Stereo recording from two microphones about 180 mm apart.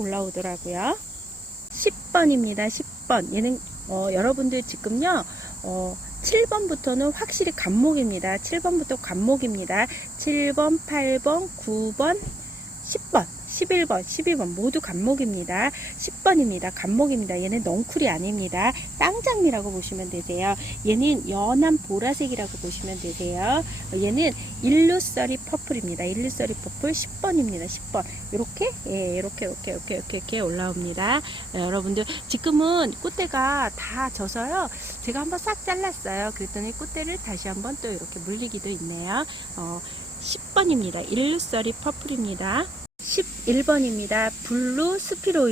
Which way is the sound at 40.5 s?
35° right (ahead or behind).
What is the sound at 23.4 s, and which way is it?
Speech, 15° right (ahead or behind).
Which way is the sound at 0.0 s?
10° right (ahead or behind).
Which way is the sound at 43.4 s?
15° right (ahead or behind).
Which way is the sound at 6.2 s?
15° right (ahead or behind).